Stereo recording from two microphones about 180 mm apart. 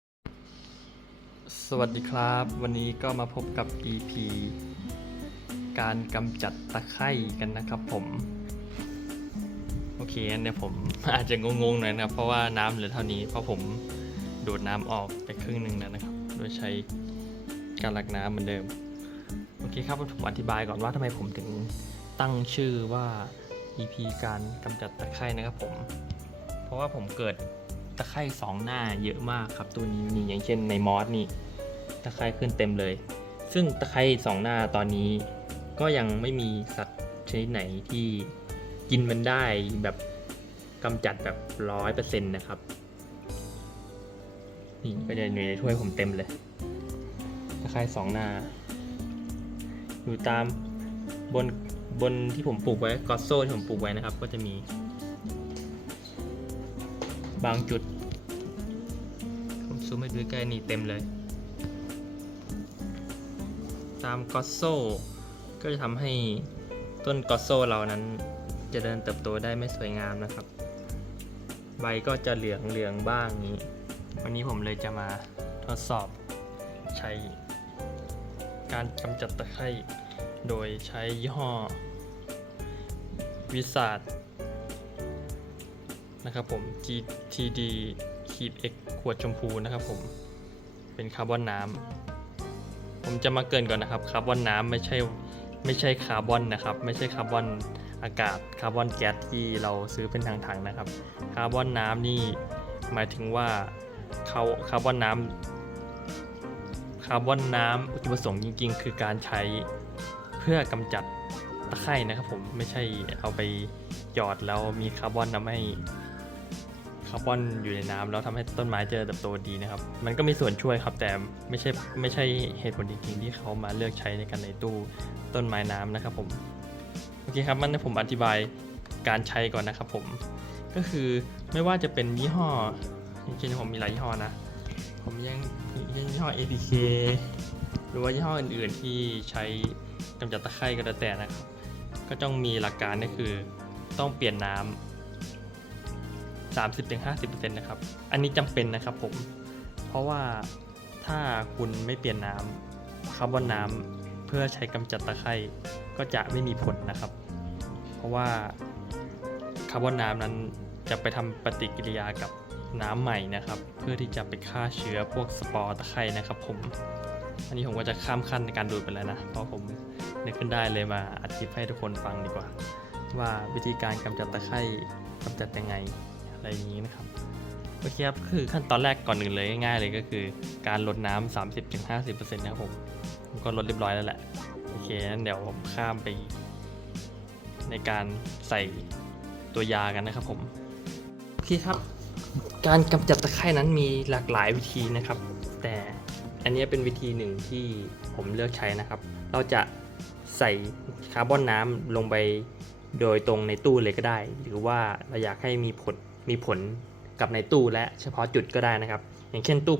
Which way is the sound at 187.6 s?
Centre (ahead or behind).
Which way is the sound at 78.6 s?
Centre (ahead or behind).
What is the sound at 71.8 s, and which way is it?
Speech, 10° left (ahead or behind).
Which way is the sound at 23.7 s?
30° right (ahead or behind).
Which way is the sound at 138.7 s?
Centre (ahead or behind).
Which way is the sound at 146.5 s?
5° right (ahead or behind).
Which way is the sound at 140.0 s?
Centre (ahead or behind).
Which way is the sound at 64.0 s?
Centre (ahead or behind).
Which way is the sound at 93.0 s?
Centre (ahead or behind).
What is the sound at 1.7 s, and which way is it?
Speech, 20° left (ahead or behind).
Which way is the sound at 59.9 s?
Centre (ahead or behind).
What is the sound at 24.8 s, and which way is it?
Speech, 5° right (ahead or behind).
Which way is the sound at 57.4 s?
Centre (ahead or behind).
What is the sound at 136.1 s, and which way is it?
Speech, 15° left (ahead or behind).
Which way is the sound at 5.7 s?
15° left (ahead or behind).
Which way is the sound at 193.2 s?
5° right (ahead or behind).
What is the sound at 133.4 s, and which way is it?
Speech, centre (ahead or behind).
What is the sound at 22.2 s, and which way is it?
Speech, 30° right (ahead or behind).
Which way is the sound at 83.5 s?
5° right (ahead or behind).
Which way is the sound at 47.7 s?
Centre (ahead or behind).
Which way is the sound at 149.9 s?
15° right (ahead or behind).